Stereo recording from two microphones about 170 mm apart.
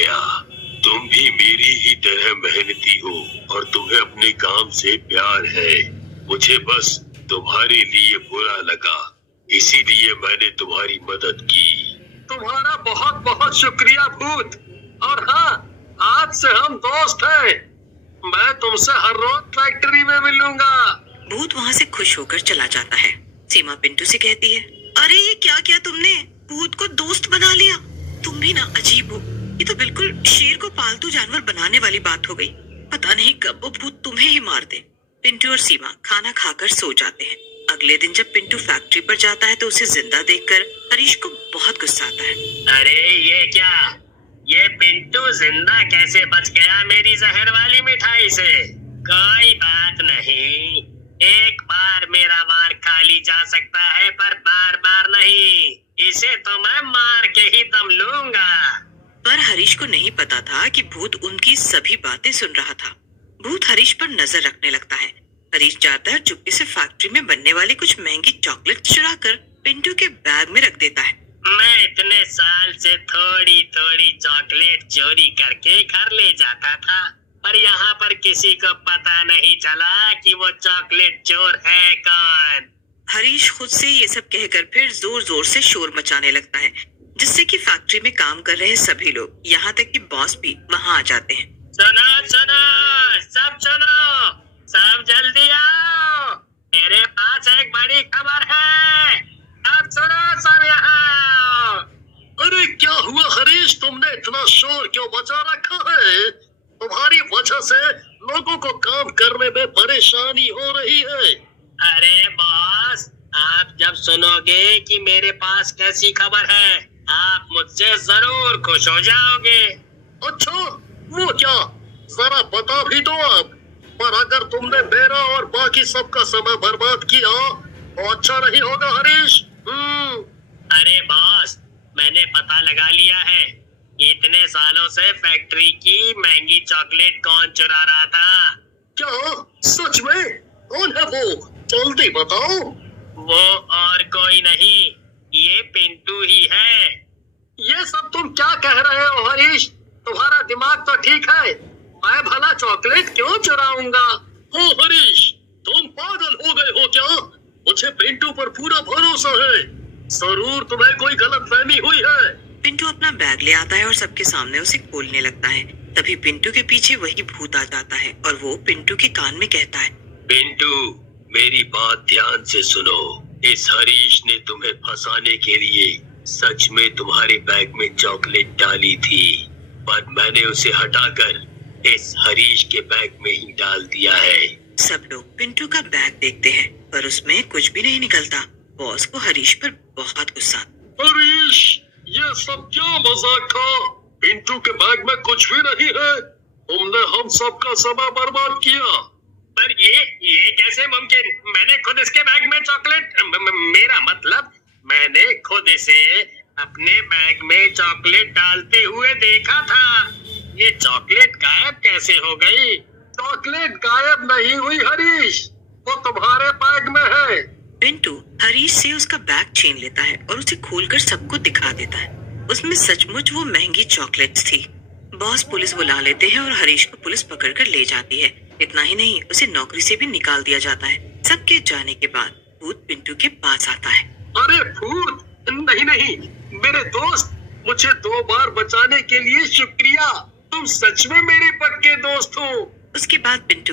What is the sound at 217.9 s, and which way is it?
A woman's voice, 20° left (ahead or behind).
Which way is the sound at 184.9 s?
20° left (ahead or behind).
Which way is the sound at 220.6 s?
20° left (ahead or behind).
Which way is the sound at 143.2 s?
20° left (ahead or behind).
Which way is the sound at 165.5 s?
5° left (ahead or behind).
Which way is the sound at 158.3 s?
5° left (ahead or behind).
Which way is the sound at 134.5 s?
5° left (ahead or behind).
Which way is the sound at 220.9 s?
5° left (ahead or behind).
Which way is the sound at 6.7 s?
5° left (ahead or behind).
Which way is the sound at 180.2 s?
5° left (ahead or behind).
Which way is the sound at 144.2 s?
20° left (ahead or behind).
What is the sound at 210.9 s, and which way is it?
A man's voice, 5° left (ahead or behind).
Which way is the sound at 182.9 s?
5° left (ahead or behind).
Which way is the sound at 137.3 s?
5° left (ahead or behind).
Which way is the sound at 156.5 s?
5° left (ahead or behind).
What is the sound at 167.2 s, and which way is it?
Speech, 20° left (ahead or behind).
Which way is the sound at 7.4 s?
5° left (ahead or behind).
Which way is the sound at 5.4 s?
25° left (ahead or behind).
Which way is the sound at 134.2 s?
20° left (ahead or behind).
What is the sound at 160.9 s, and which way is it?
A man's voice, 5° left (ahead or behind).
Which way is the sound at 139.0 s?
5° left (ahead or behind).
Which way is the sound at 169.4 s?
5° left (ahead or behind).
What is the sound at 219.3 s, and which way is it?
A man's voice, 5° left (ahead or behind).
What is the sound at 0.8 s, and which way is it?
Music, 5° left (ahead or behind).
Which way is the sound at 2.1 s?
5° left (ahead or behind).